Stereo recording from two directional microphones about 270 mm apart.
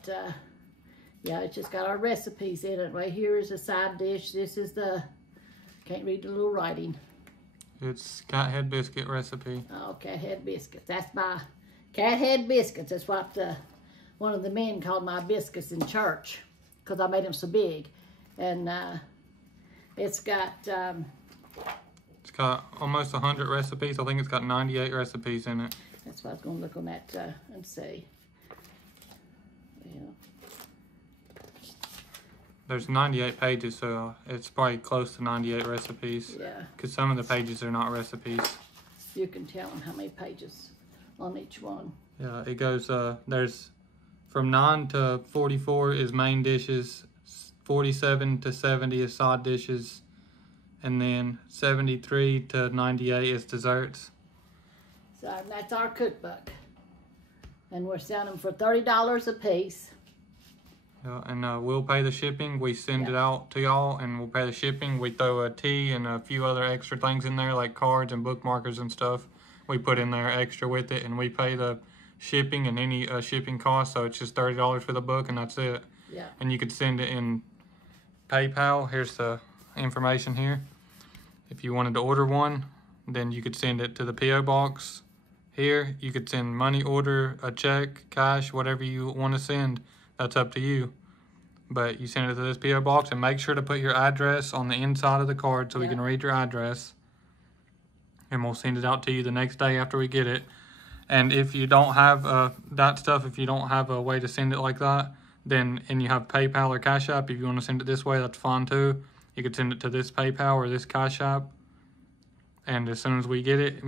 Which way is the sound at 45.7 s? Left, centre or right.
Centre.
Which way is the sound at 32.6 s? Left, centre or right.
Centre.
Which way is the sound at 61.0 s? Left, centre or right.
Centre.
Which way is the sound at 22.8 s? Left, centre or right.
Centre.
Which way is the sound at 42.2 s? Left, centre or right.
Centre.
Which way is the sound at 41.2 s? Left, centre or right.
Centre.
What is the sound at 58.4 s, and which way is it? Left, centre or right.
A woman's voice, centre.